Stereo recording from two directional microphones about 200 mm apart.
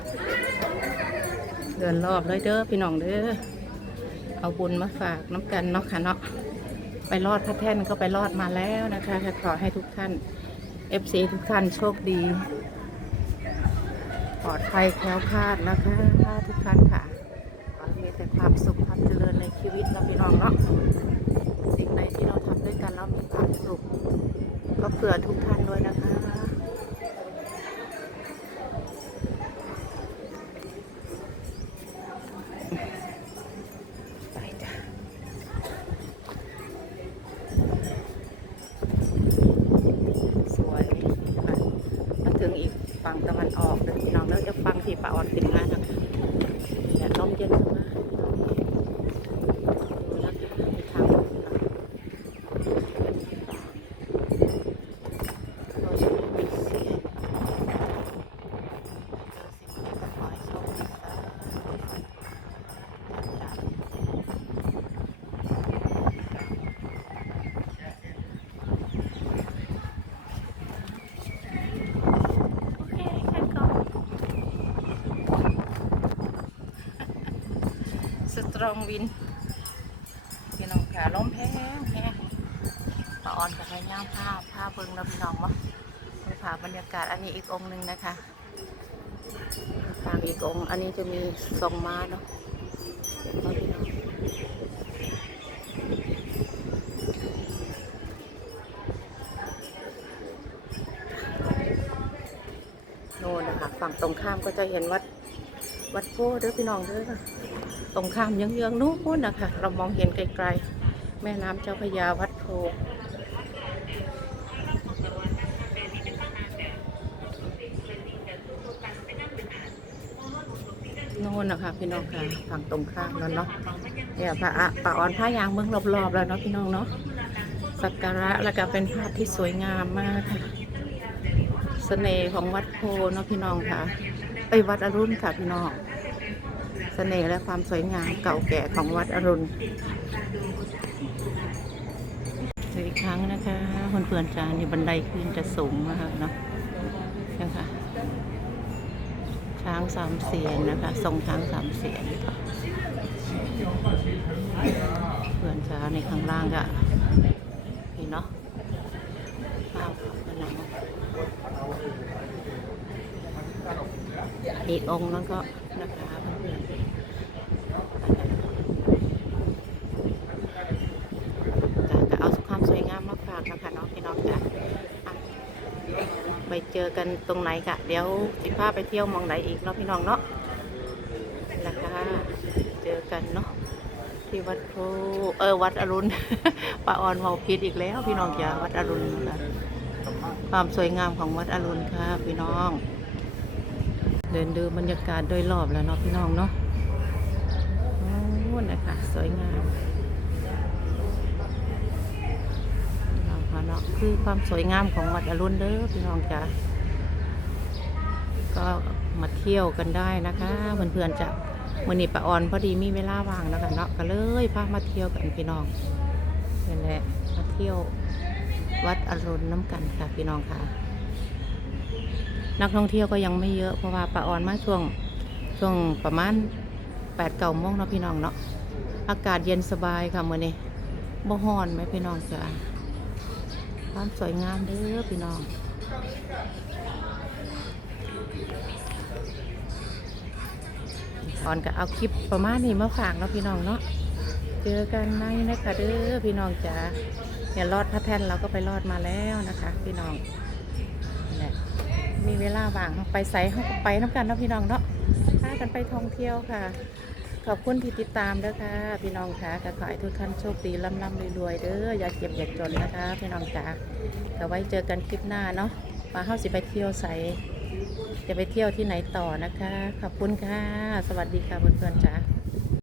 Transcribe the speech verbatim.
เดินรอบเลยเด้อพี่น้องเด้อเอาบุญมาฝากน้ำกันเนาะค่ะเนาะไปรอดพระแท่นก็ไปรอดมาแล้วนะคะขอให้ทุกท่าน เอฟ ซี ทุกท่านโชคดีปลอดภัยแคล้วคลาดนะคะทุกท่านค่ะขอให้มีแต่ความสุขความเจริญในชีวิตนะพี่น้องเนาะสิ่งใดที่เราทำด้วยกันแล้วมีความสุขก็เผื่อทุกท่านด้วยนะคะฝั่งตะวันออกเลยพี่น้องแล้วจะฟังที่ป่าอ่อนติดมานะคะแต่ลมเย็นมากดูแล้วมีทางสตรองวินพี่น้องขาล้มแห้งแห้งปะออนกับพญาผ้าผ้าเบิ้งเราพี่น้องวะไปผ่าบรรยากาศอันนี้อีกองค์หนึ่งนะคะทางอีกองค์อันนี้จะมีทรงม้าเนาะพี่น้องโน่นนะคะฝั่งตรงข้ามก็จะเห็นวัดวัดโพเด้อพี่น้องเด้อตรงข้ามเยื้องๆนู้นนะคะเรามองเห็นไกลๆแม่น้ำเจ้าพระยาวัดโพโน่นนะคะพี่น้องค่ะฝั่งตรงข้ามแล้วเนาะเดี๋ยวพระป่าอ่อนผ้ายางเมืองรอบๆแล้วเนาะพี่น้องเนาะสักการะแล้วก็เป็นภาพที่สวยงามมากค่ะเสน่ห์ของวัดโพเนาะพี่น้องค่ะไปวัดอรุณค่ะพี่น้องเสน่ห์และความสวยงามเก่าแก่ของวัดอรุณอีกครั้งนะคะคนเพื่อนจานในบันไดขึ้นจะสูงมากเนาะนะคะช้างสามเสียนนะคะทรงช้างสามเสียนเพื่อนจานในข้างล่างก็นี่เนาะข้าวผนังอีกองค์นั้นก็นะคะเพื่อนจะเอาความสวยงามมาฝากนะคะน้องพี่น้องจ้ะไปเจอกันตรงไหนกะเดี๋ยวสิพาไปเที่ยวมองไหนอีกเนาะพี่น้องเนาะนะคะเจอกันเนาะที่วัดโพเออวัดอรุณป่าอ่อนเมาพิษอีกแล้วพี่น้องจ้ะวัดอรุณค่ะความสวยงามของวัดอรุณค่ะพี่น้องเดินดูบรรยากาศโดยรอบแล้วเนาะพี่น้องเนาะโอ้นะคะสวยงามเราค่ะเนาะคือความสวยงามของวัดอรุณเด้อพี่น้องจ้ะก็มาเที่ยวกันได้นะคะเพื่อนๆจ้ะวันนี้ป่าอ่อนพอดีมีเวลาว่างนะคะเนาะก็เลยพามาเที่ยวกันพี่น้องนี่แหละมาเที่ยววัดอรุณน้ำกันค่ะพี่น้องค่ะนักท่องเที่ยวก็ยังไม่เยอะเพราะว่าป่าอ่อนมาช่วงช่วงประมาณแปดเก้าโมงเนาะพี่น้องเนาะอากาศเย็นสบายค่ะมื้อนี้บ่ร้อนไหมพี่น้องจ้ะความสวยงามเด้อพี่น้องอ่อนก็เอาคลิปประมาณนี้มาฝากเนาะพี่น้องเนาะเจอกันไหมนะคะเด้อพี่น้องจ้ะเนี่ยรอดพระแท่นเราก็ไปรอดมาแล้วนะคะพี่น้องนี่แหละมีเวลาว่างไปใส่เขาไปน้ำกันเนาะพี่น้องเนาะพากันไปท่องเที่ยวค่ะขอบคุณที่ติดตามด้วยค่ะพี่น้องค่ะขอให้ทุกท่านโชคดีร่ำร่ำรวยๆเด้ออย่าเจ็บอย่าจนนะคะพี่น้องจ๋าก็ไว้เจอกันคลิปหน้าเนาะมาเข้าสิไปเที่ยวใส่จะไปเที่ยวที่ไหนต่อนะคะขอบคุณค่ะสวัสดีค่ะเพื่อนๆจ๋า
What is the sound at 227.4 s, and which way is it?
A woman's voice, centre (ahead or behind).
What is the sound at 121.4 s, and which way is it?
Speech, centre (ahead or behind).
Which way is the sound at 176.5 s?
Centre (ahead or behind).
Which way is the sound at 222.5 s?
5° right (ahead or behind).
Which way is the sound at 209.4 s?
Centre (ahead or behind).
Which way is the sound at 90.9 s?
20° left (ahead or behind).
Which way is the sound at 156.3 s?
5° left (ahead or behind).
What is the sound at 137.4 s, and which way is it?
A woman's voice, centre (ahead or behind).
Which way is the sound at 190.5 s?
Centre (ahead or behind).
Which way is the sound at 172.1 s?
Centre (ahead or behind).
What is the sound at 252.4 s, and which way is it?
Speech, 5° left (ahead or behind).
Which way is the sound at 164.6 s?
Centre (ahead or behind).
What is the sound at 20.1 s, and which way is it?
A woman's voice, 15° left (ahead or behind).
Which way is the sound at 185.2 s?
Centre (ahead or behind).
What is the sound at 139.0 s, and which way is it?
Speech, 15° left (ahead or behind).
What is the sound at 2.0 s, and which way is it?
Speech, centre (ahead or behind).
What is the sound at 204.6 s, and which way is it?
Speech, centre (ahead or behind).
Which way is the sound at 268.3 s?
Centre (ahead or behind).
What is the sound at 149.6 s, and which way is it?
A woman's voice, centre (ahead or behind).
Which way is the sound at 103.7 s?
10° left (ahead or behind).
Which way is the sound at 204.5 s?
5° left (ahead or behind).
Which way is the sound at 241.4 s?
5° left (ahead or behind).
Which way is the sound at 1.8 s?
10° left (ahead or behind).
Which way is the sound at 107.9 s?
Centre (ahead or behind).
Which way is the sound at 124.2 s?
10° left (ahead or behind).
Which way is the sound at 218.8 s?
5° right (ahead or behind).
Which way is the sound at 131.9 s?
Centre (ahead or behind).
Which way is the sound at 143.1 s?
Centre (ahead or behind).